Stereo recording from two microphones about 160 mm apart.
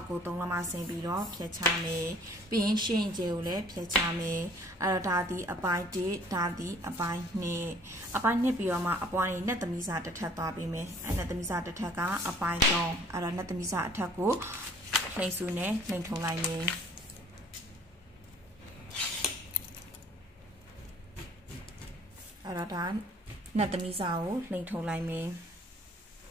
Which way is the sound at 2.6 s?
25° right (ahead or behind).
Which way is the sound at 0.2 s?
15° right (ahead or behind).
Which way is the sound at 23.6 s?
40° right (ahead or behind).